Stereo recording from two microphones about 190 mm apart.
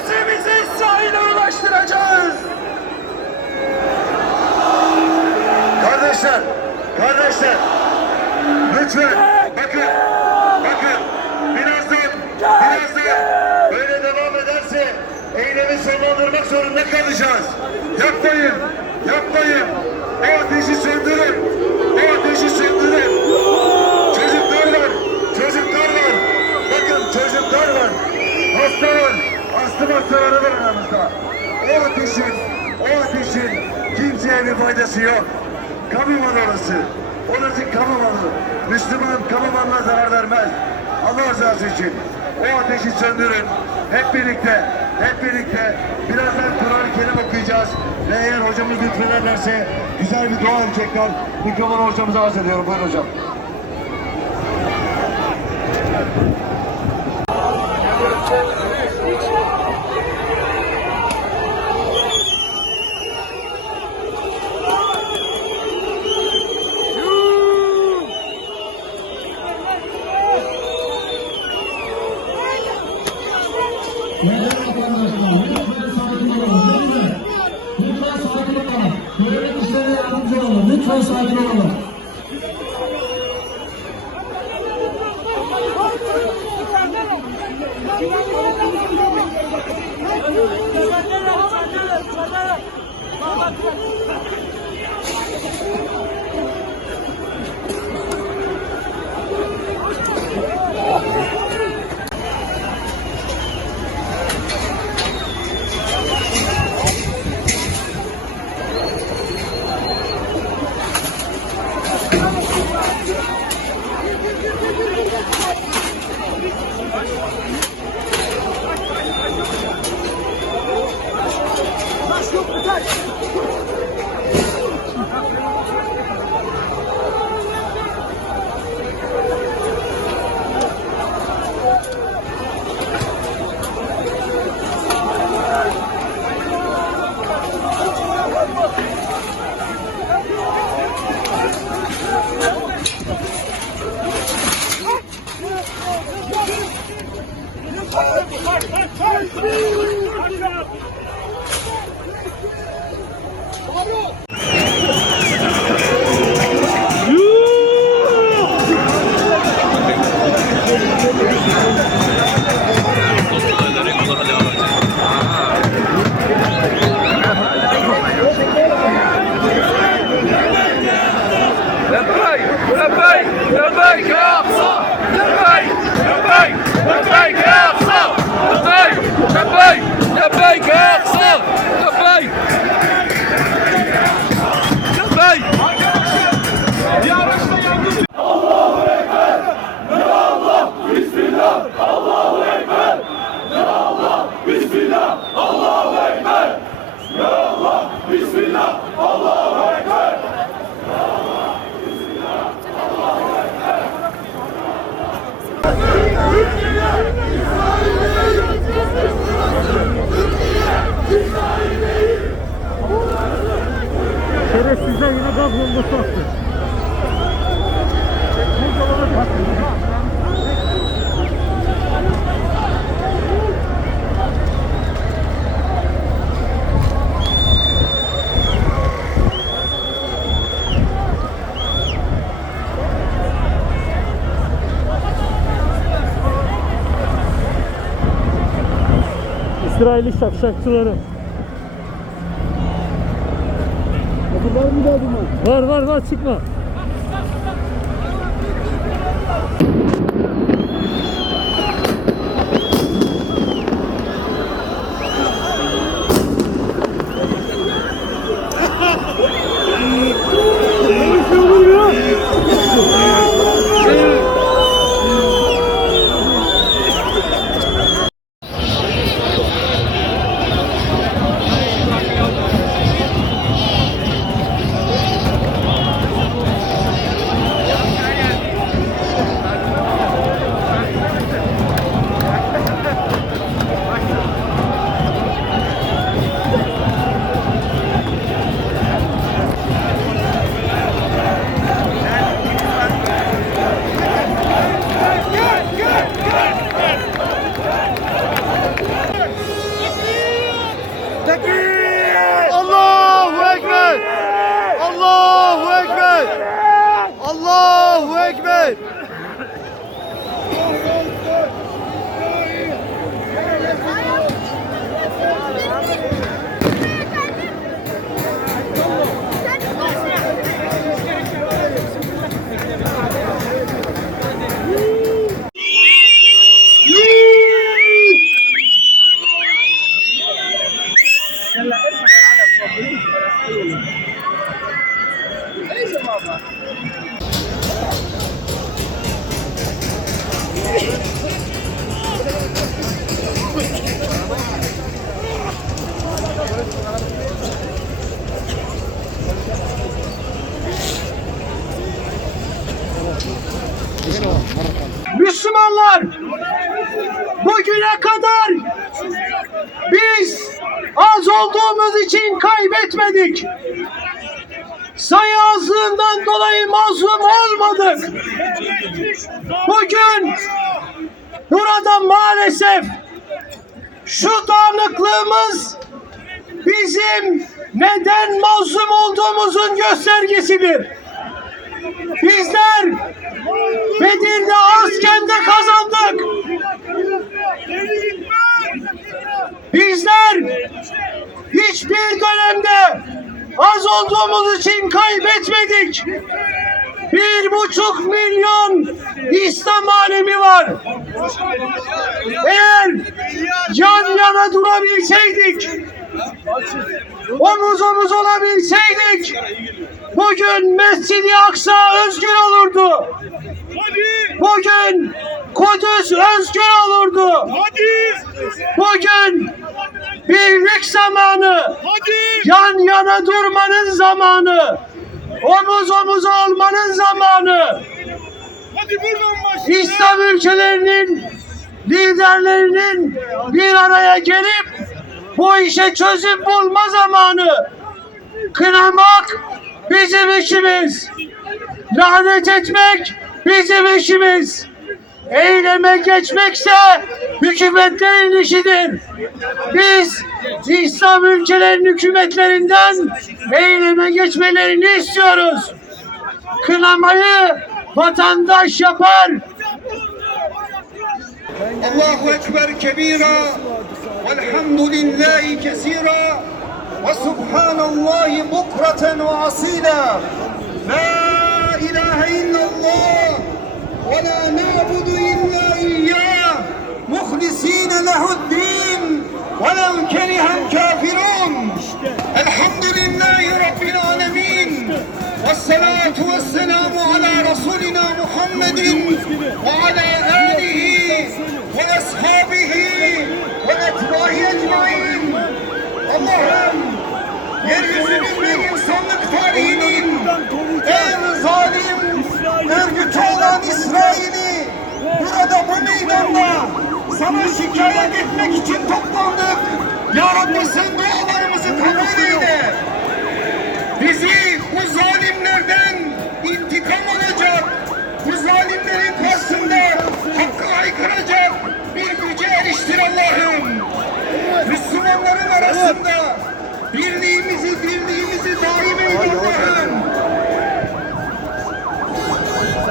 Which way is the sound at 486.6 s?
65° right (ahead or behind).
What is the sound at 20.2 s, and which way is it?
Music, 70° right (ahead or behind).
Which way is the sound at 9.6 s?
70° right (ahead or behind).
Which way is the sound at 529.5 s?
65° right (ahead or behind).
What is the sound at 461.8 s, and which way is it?
A man's voice, 65° right (ahead or behind).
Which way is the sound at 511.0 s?
60° right (ahead or behind).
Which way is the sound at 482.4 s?
70° right (ahead or behind).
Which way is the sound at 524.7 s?
65° right (ahead or behind).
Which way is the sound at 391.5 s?
10° right (ahead or behind).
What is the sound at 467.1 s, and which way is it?
A man's voice, 20° right (ahead or behind).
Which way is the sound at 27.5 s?
55° right (ahead or behind).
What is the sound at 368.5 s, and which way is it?
A man's voice, 60° right (ahead or behind).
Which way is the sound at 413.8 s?
60° right (ahead or behind).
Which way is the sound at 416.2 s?
10° right (ahead or behind).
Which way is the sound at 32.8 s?
65° right (ahead or behind).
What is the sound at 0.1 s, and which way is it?
Music, 45° right (ahead or behind).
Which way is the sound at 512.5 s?
55° right (ahead or behind).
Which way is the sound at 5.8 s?
20° right (ahead or behind).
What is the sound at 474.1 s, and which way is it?
Speech, 55° left (ahead or behind).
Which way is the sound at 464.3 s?
70° right (ahead or behind).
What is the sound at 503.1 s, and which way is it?
Music, 15° left (ahead or behind).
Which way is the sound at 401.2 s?
50° right (ahead or behind).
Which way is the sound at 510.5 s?
40° right (ahead or behind).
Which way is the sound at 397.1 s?
10° right (ahead or behind).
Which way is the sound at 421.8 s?
55° right (ahead or behind).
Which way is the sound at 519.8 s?
65° right (ahead or behind).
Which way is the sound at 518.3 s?
65° right (ahead or behind).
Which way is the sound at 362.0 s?
30° right (ahead or behind).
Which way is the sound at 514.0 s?
70° right (ahead or behind).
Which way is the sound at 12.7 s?
65° right (ahead or behind).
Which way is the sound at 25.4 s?
50° right (ahead or behind).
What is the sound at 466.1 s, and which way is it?
A man's voice, 70° right (ahead or behind).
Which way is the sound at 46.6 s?
65° right (ahead or behind).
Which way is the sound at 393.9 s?
10° right (ahead or behind).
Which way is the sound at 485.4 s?
70° right (ahead or behind).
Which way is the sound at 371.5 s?
15° right (ahead or behind).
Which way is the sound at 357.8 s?
10° right (ahead or behind).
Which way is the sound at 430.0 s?
5° right (ahead or behind).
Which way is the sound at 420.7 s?
25° right (ahead or behind).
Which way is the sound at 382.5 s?
15° right (ahead or behind).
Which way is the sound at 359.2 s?
60° right (ahead or behind).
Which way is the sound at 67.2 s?
10° left (ahead or behind).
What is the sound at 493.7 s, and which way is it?
Music, 60° right (ahead or behind).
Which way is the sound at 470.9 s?
40° left (ahead or behind).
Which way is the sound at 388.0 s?
60° right (ahead or behind).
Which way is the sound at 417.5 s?
60° right (ahead or behind).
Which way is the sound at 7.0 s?
40° right (ahead or behind).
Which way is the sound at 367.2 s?
10° right (ahead or behind).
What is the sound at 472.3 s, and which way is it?
Speech, 50° left (ahead or behind).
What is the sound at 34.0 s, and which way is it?
A man's voice, 70° right (ahead or behind).